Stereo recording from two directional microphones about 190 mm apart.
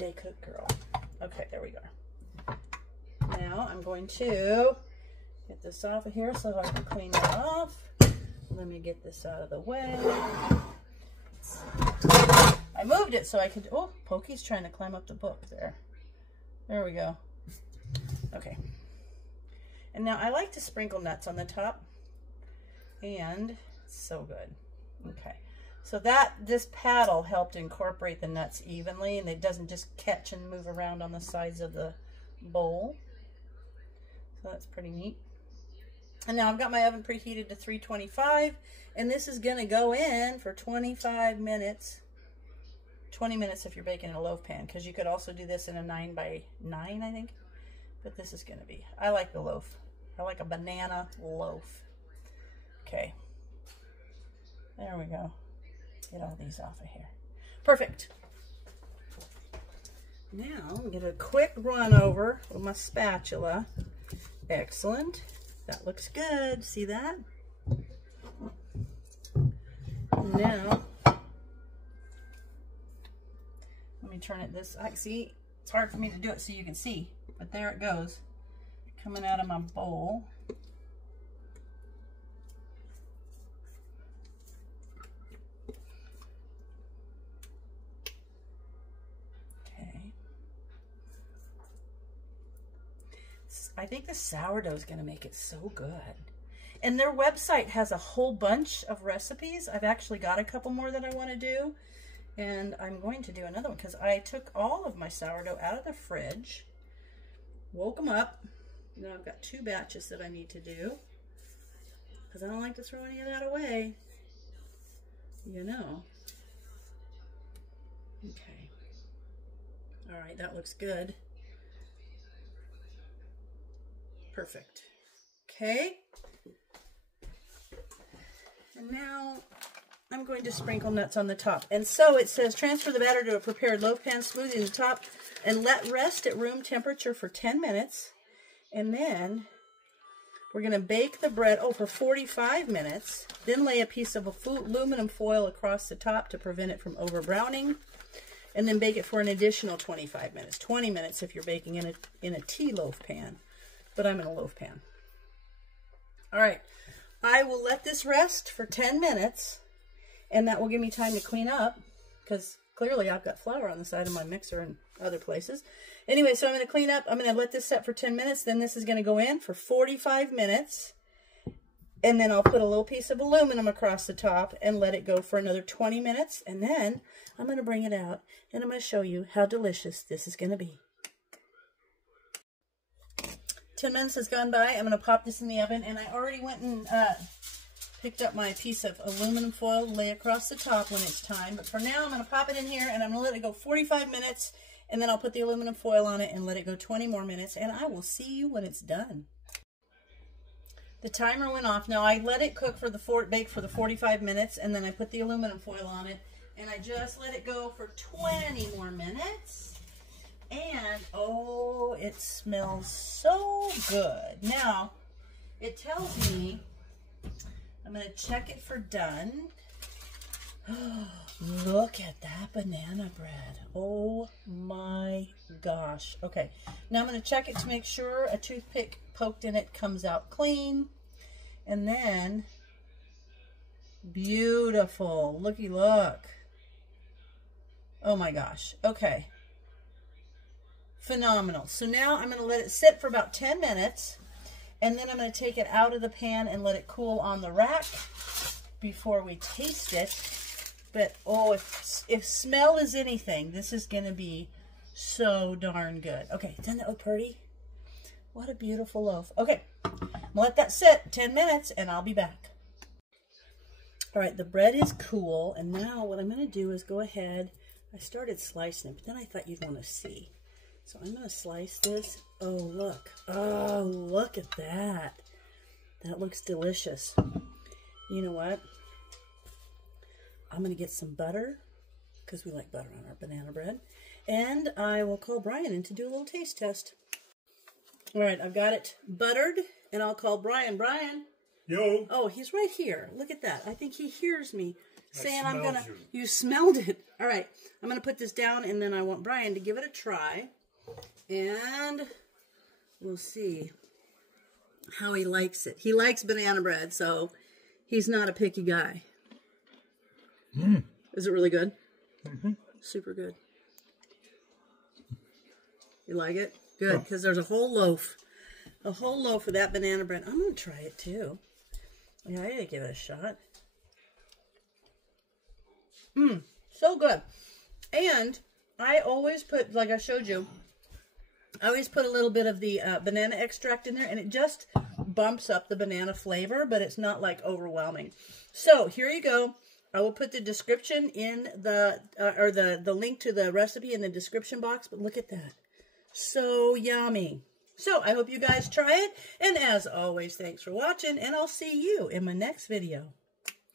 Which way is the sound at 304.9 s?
65° right (ahead or behind).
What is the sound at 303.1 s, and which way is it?
Speech, 65° right (ahead or behind).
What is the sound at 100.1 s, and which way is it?
Speech, 35° right (ahead or behind).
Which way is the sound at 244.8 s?
35° right (ahead or behind).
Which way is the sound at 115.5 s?
40° right (ahead or behind).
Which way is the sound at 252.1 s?
40° right (ahead or behind).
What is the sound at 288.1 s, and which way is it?
Speech, 50° right (ahead or behind).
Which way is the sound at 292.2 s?
55° right (ahead or behind).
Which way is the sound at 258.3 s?
30° right (ahead or behind).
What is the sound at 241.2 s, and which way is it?
Speech, 40° right (ahead or behind).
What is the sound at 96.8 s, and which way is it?
Speech, 35° right (ahead or behind).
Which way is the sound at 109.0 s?
45° right (ahead or behind).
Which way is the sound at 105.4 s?
40° right (ahead or behind).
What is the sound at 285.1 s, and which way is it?
Speech, 45° right (ahead or behind).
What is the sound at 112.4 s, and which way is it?
Speech, 50° right (ahead or behind).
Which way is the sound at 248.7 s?
30° right (ahead or behind).